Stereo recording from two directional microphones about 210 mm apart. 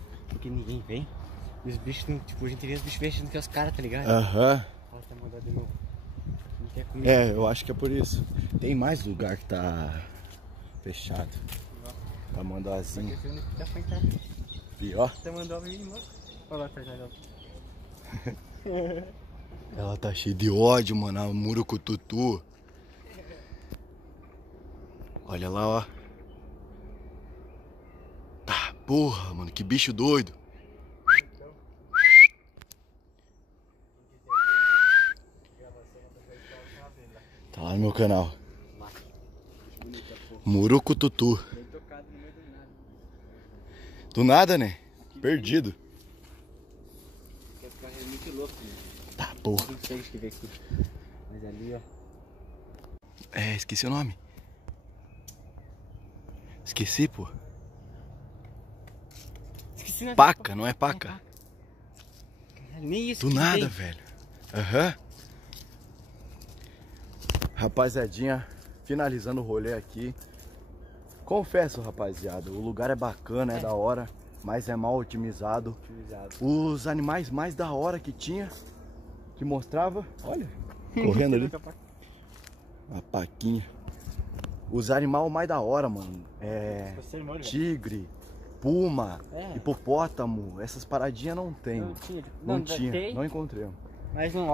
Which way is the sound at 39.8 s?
25° right (ahead or behind).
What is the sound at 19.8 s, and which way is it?
Speech, 15° right (ahead or behind).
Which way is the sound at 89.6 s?
Centre (ahead or behind).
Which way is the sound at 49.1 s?
20° right (ahead or behind).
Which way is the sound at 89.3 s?
25° right (ahead or behind).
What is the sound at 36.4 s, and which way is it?
Vehicle, centre (ahead or behind).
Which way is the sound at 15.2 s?
10° right (ahead or behind).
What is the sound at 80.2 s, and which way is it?
Speech, 25° right (ahead or behind).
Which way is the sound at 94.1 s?
50° right (ahead or behind).